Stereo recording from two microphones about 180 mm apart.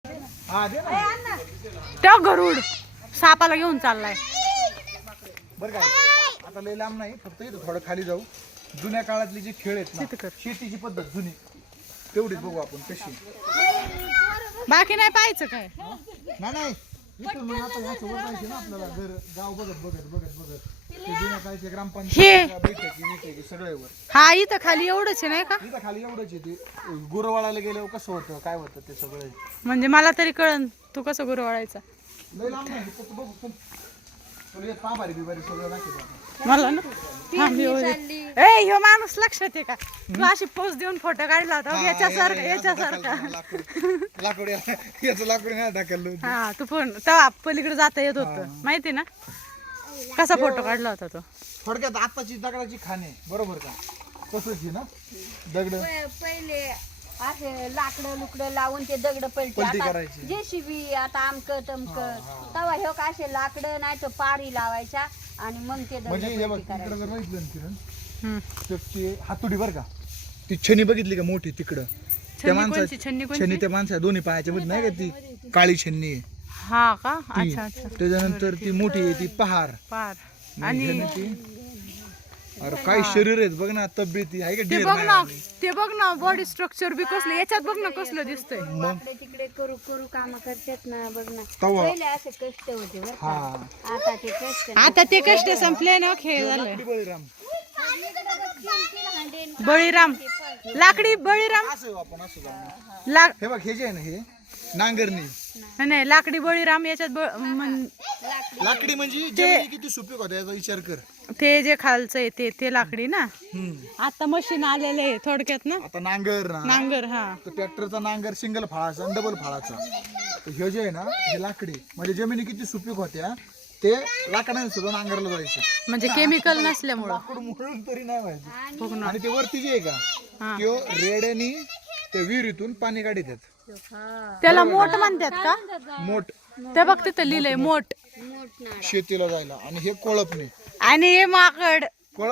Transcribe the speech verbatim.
त्या गरुड सापाला घेऊन चाललाय बरं काय. आता लय लांब नाही, फक्त इथं थोडं खाली जाऊ. जुन्या काळातले जे खेळ आहेत ना, शेतीची पद्धत जुनी तेवढीच बघू आपण कशी. बाकी नाही पाहायचं काय. नाही नाही इथून मग आता ह्याचं वर जायचं ना आपल्याला, घर गाव बघत बघत बघत बघत ते जुन्या काळचे ग्रामपंचायत बैठकी बैठकी सगळे वर. हा इथं खाली एवढंच आहे नाही का. इथं खाली एवढंच आहे. ते गुरवाळाला गेल्यावर कसं होतं काय होतं ते सगळं. म्हणजे मला तरी कळन तू कसं गुरवाळायचा. लय लांब नाही फक्त बघू. तुला पाभारी बिभारी सगळं दाखवतो मला ना. ए ह्यो माणूस लक्षात आहे का. तू अशी पोज देऊन फोटो काढला होता याच्यासारखा याच्यासारखा लाकूड याचं लाकूड नाही टाकलं. हा तू पण तेव्हा पलीकडे जाता येत होतं माहिती ना. कसा फोटो काढला होता तो. थोडक्यात आताची दगडाची खाणे बरोबर का तसंच ना. दगड पहिले असे लाकडं लुकडं लावून ते दगड पलटी जेसीबी आता आमक तमक तेव्हा हे का असे लाकडं नाही तर पारी लावायच्या आणि मग ते हातुडी बर का. ती छनी बघितली का मोठी तिकडं त्या माणसाची छन्नी त्या माणसा दोन्ही पायाच्या मध्ये नाही का ती काळी छन्नी आहे. हा का. अच्छा अच्छा. त्याच्यानंतर ती मोठी आहे ती पहार पहार आणि अरे काय शरीर आहेत बघ ना. तब्येती आहे का. ते बघ ना ते बघ ना बॉडी स्ट्रक्चर बी कसलं याच्यात बघ ना कसलं दिसतंय. मग तिकडे करू करू काम करतात ना बघ ना. पहिले असे कष्ट होते बरं का. आता ते कष्ट आता ते कष्ट संपले ना. खेळ झाले. बळीराम बळीराम लाकडी बळीराम असं आपण असं जाऊ. हे बघ हे जे आहे ना हे नांगरणी नाही लाकडी बळीराम याच्यात लाकडी म्हणजे किती सुपीक होता याचा विचार कर. ते जे खालचं आहे ते ते लाकडी ना. आता मशीन आलेलं आहे थोडक्यात ना. आता नांगर नांगर हा ट्रॅक्टरचा नांगर सिंगल फाळाचा आणि डबल फाळाचा. हे जे आहे ना हे लाकडी म्हणजे जमिनी किती सुपीक होत्या ते लाकडाने सुद्धा नांगरला जायचं. म्हणजे केमिकल नसल्यामुळे लाकूड मुळून तरी नाही व्हायचं. आणि ते वरती जे आहे का ते रेड्यानी ते विहिरीतून पाणी काढतात. त्याला मोठ म्हणतात का. मोठ ते बघ तिथं लिहिलंय मोठ शेतीला जायला. आणि हे कोळपणे आणि हे माकड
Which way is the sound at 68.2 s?
10° right (ahead or behind).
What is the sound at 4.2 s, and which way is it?
Children playing, 55° right (ahead or behind).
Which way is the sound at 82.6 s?
70° right (ahead or behind).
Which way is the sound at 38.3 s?
15° right (ahead or behind).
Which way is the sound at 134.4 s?
5° left (ahead or behind).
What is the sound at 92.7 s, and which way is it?
Speech, 30° left (ahead or behind).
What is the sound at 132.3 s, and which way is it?
A man's voice, 65° right (ahead or behind).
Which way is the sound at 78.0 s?
75° right (ahead or behind).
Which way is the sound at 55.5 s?
45° right (ahead or behind).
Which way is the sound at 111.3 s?
10° right (ahead or behind).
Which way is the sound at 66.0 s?
45° left (ahead or behind).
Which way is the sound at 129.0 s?
70° right (ahead or behind).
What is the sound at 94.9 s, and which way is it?
Speech, 50° right (ahead or behind).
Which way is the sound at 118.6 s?
15° right (ahead or behind).